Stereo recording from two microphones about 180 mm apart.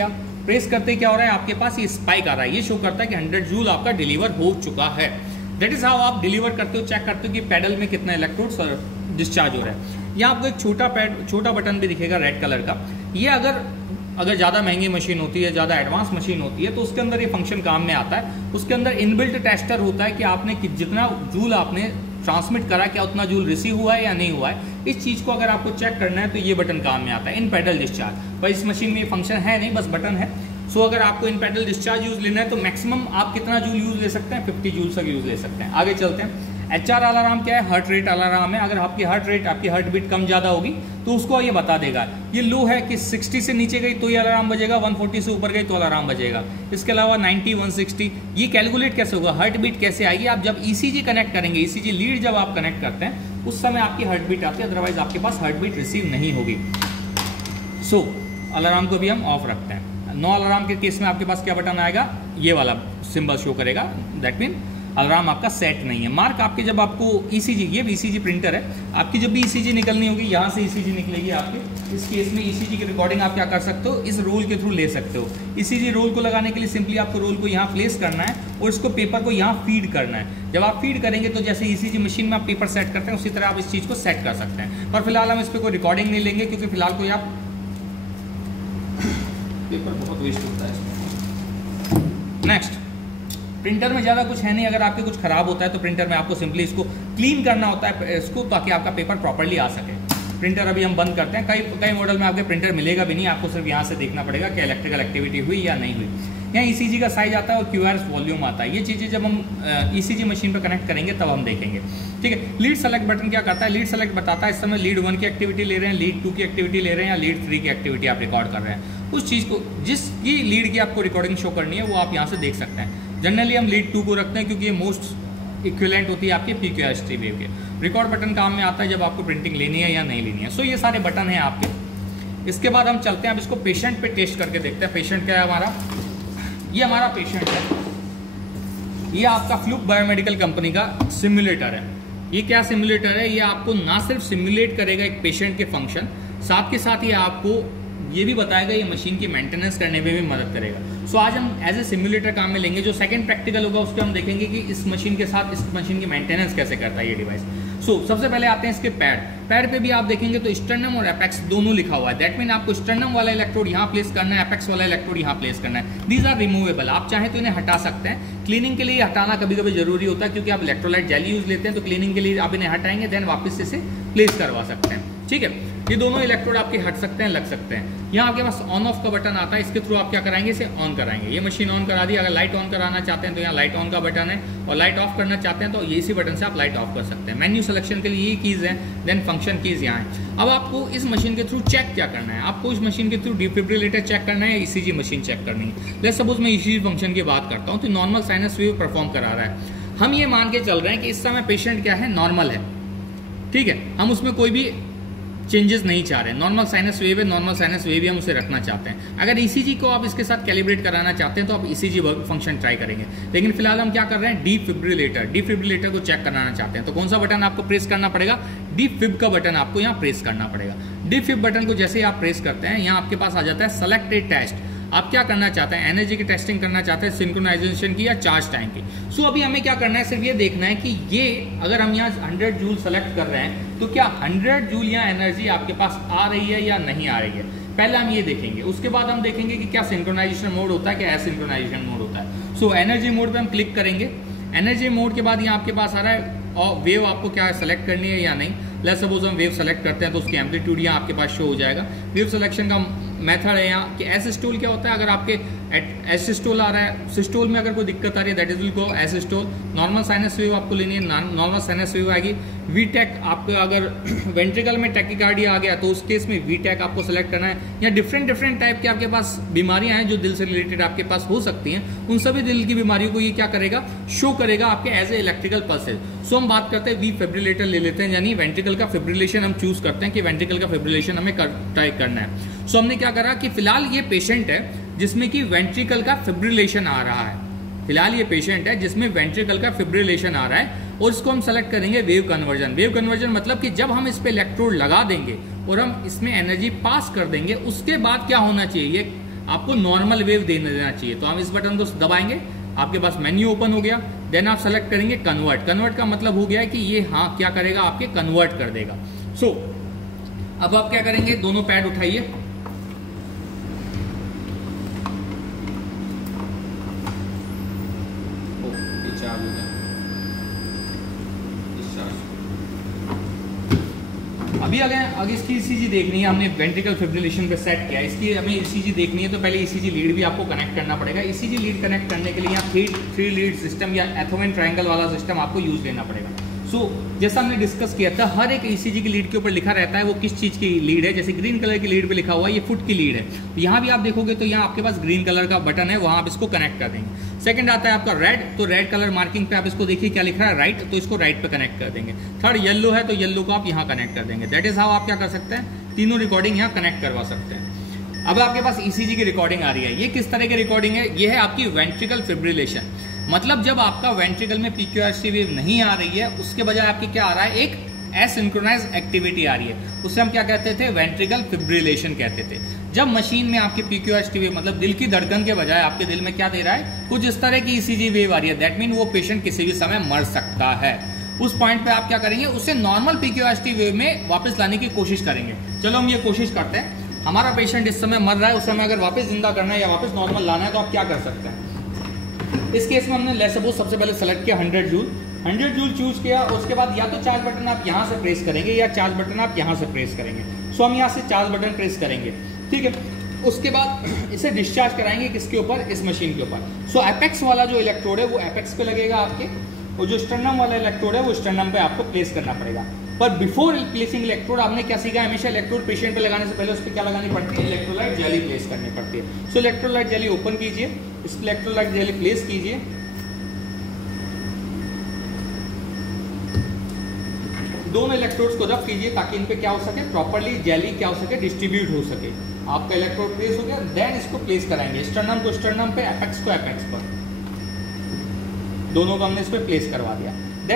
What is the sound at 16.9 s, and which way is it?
Speech, 55° right (ahead or behind).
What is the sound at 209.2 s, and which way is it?
A man's voice, 75° right (ahead or behind).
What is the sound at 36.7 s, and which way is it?
A man's voice, 50° right (ahead or behind).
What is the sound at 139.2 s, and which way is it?
Speech, 60° right (ahead or behind).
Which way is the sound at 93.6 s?
45° right (ahead or behind).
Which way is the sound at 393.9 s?
50° right (ahead or behind).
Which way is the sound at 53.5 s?
45° right (ahead or behind).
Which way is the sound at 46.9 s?
65° right (ahead or behind).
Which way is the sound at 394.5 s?
50° right (ahead or behind).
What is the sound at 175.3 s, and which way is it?
A man's voice, 75° right (ahead or behind).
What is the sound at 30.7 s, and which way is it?
A man's voice, 65° right (ahead or behind).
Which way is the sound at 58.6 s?
55° right (ahead or behind).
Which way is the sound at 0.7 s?
55° right (ahead or behind).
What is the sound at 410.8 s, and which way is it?
A woman's voice, 40° right (ahead or behind).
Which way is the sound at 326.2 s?
65° right (ahead or behind).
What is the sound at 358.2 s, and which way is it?
A man's voice, 65° right (ahead or behind).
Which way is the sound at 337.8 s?
50° right (ahead or behind).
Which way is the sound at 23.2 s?
55° right (ahead or behind).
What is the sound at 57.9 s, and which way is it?
A man's voice, 65° right (ahead or behind).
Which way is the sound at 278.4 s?
70° right (ahead or behind).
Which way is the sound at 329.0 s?
70° right (ahead or behind).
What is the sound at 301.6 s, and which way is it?
A man's voice, 75° right (ahead or behind).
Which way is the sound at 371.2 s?
60° right (ahead or behind).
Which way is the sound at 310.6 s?
70° right (ahead or behind).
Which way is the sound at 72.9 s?
60° right (ahead or behind).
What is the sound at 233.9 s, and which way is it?
A man's voice, 65° right (ahead or behind).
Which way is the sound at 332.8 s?
60° right (ahead or behind).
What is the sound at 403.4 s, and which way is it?
A woman's voice, 60° right (ahead or behind).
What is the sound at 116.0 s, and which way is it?
A man's voice, 70° right (ahead or behind).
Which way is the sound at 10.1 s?
70° right (ahead or behind).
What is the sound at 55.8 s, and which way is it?
A man's voice, 60° right (ahead or behind).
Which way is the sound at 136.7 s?
65° right (ahead or behind).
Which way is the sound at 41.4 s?
50° right (ahead or behind).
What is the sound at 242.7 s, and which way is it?
A woman's voice, 65° right (ahead or behind).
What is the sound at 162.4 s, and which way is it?
A man's voice, 65° right (ahead or behind).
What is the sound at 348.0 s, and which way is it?
A man's voice, 70° right (ahead or behind).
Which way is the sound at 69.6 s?
70° right (ahead or behind).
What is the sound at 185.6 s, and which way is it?
Speech, 75° right (ahead or behind).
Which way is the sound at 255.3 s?
75° right (ahead or behind).